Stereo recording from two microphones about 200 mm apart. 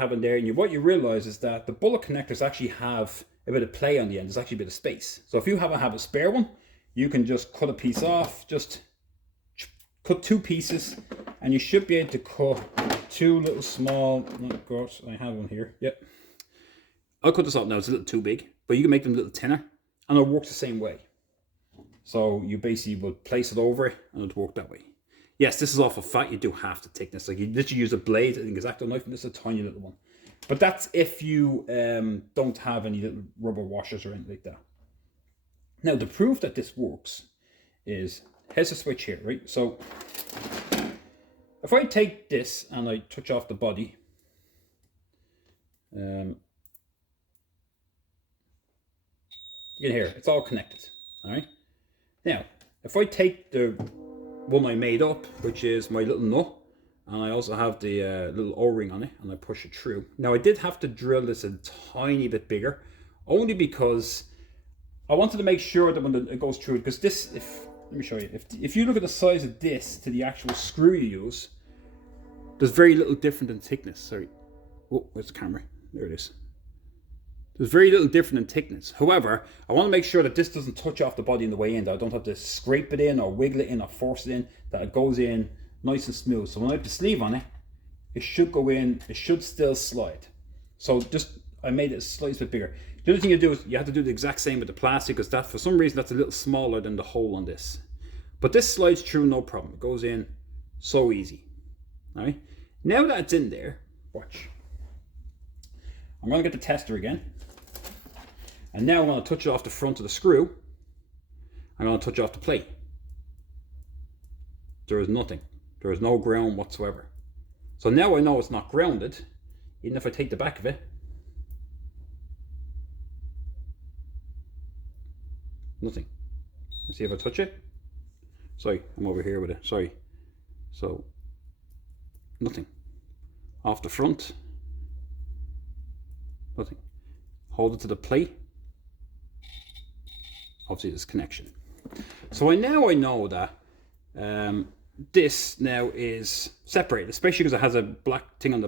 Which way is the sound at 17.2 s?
60° right (ahead or behind).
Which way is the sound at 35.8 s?
45° right (ahead or behind).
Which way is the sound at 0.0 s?
45° right (ahead or behind).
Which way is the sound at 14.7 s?
40° right (ahead or behind).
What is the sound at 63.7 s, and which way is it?
Speech, 55° right (ahead or behind).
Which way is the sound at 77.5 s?
60° right (ahead or behind).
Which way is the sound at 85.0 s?
45° right (ahead or behind).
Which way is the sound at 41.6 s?
45° right (ahead or behind).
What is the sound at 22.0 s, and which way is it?
Speech, 45° right (ahead or behind).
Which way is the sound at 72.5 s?
60° right (ahead or behind).